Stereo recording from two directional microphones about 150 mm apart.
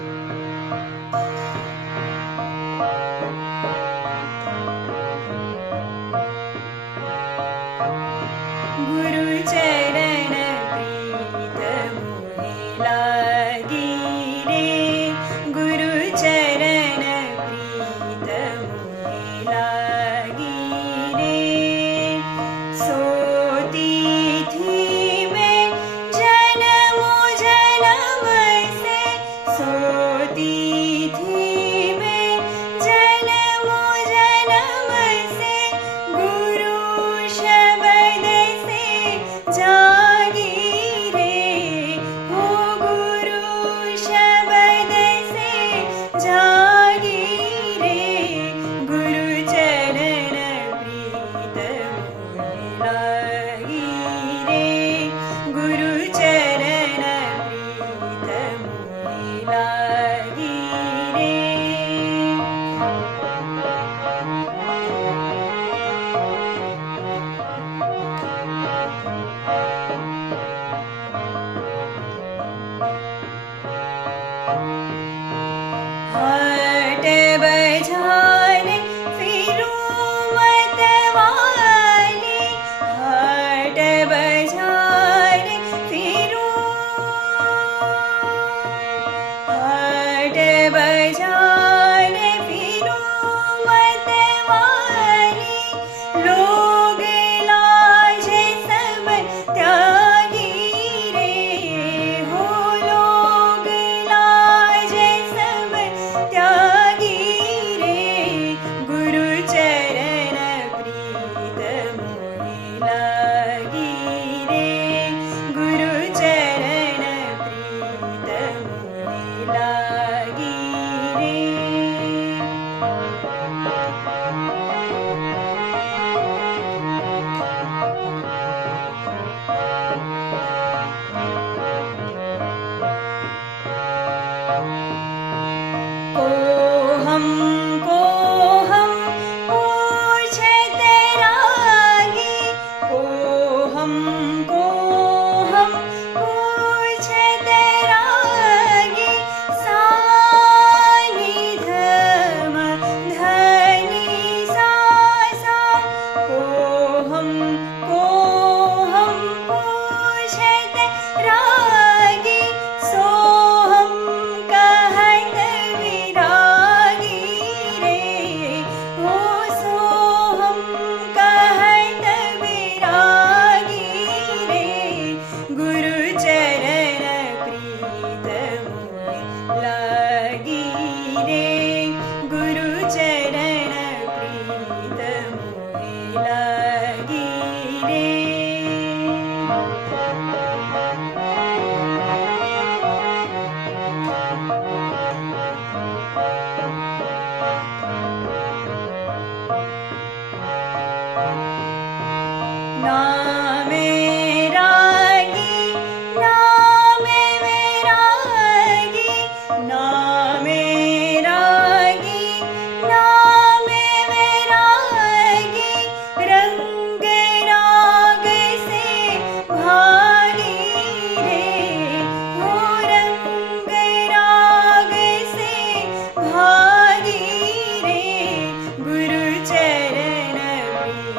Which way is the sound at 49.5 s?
5° left (ahead or behind).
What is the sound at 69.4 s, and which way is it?
Music, 25° right (ahead or behind).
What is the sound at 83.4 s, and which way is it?
Music, 5° left (ahead or behind).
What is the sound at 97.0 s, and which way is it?
Music, 5° left (ahead or behind).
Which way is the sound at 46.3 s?
5° left (ahead or behind).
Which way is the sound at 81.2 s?
5° left (ahead or behind).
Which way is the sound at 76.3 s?
Centre (ahead or behind).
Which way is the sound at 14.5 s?
5° left (ahead or behind).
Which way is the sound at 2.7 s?
25° right (ahead or behind).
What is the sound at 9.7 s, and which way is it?
Music, 5° left (ahead or behind).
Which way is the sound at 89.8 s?
Centre (ahead or behind).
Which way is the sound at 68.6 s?
25° right (ahead or behind).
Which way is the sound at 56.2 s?
5° left (ahead or behind).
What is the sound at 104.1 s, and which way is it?
Music, 10° left (ahead or behind).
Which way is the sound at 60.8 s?
30° right (ahead or behind).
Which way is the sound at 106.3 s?
5° left (ahead or behind).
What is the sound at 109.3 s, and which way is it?
Music, 5° left (ahead or behind).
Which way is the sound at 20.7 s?
30° right (ahead or behind).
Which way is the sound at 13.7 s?
35° right (ahead or behind).